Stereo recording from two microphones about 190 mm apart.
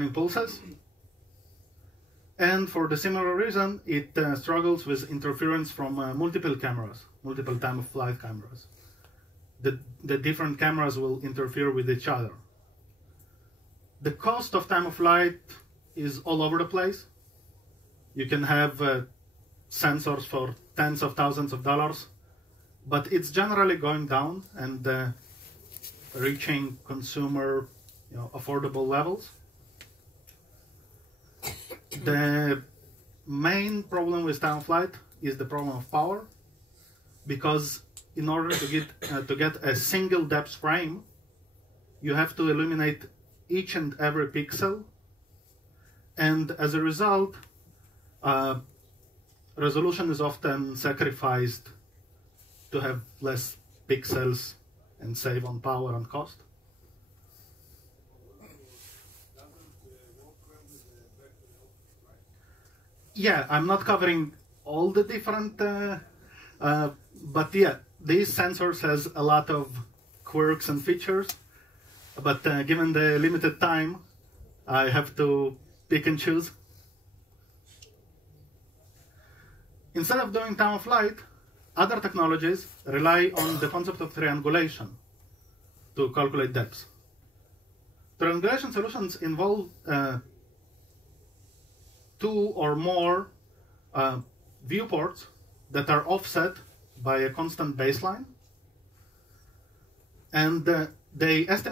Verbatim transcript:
impulses. And for the similar reason, it uh, struggles with interference from uh, multiple cameras, multiple time-of-flight cameras. The, the different cameras will interfere with each other. The cost of time-of-flight is all over the place. You can have uh, sensors for tens of thousands of dollars, but it's generally going down and uh, reaching consumer, you know, affordable levels. The main problem with time-of-flight is the problem of power, because in order to get uh, to get a single depth frame, you have to illuminate each and every pixel, and as a result, uh, resolution is often sacrificed to have less pixels and save on power and cost. Yeah, I'm not covering all the different, uh, uh, but yeah, these sensors has a lot of quirks and features, but uh, given the limited time, I have to pick and choose. Instead of doing time-of-flight, other technologies rely on the concept of triangulation to calculate depths. Triangulation solutions involve uh, two or more uh, viewports that are offset by a constant baseline, and uh, they estimate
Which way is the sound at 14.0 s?
5° left (ahead or behind).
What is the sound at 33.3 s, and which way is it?
Speech, 5° left (ahead or behind).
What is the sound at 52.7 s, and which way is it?
Speech, 5° left (ahead or behind).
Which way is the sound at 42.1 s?
5° left (ahead or behind).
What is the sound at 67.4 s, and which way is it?
Speech, 5° left (ahead or behind).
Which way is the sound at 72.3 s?
5° left (ahead or behind).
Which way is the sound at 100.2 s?
Centre (ahead or behind).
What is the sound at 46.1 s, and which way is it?
Speech, 5° left (ahead or behind).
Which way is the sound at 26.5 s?
5° left (ahead or behind).